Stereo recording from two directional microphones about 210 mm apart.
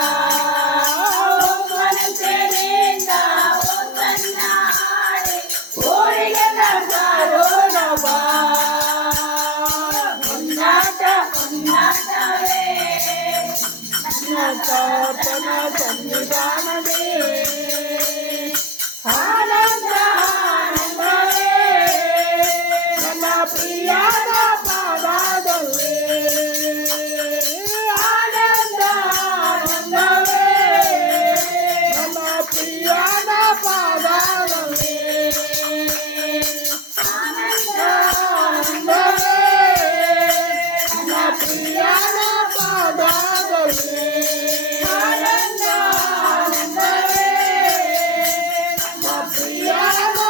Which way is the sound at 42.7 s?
20° right (ahead or behind).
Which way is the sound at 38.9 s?
20° right (ahead or behind).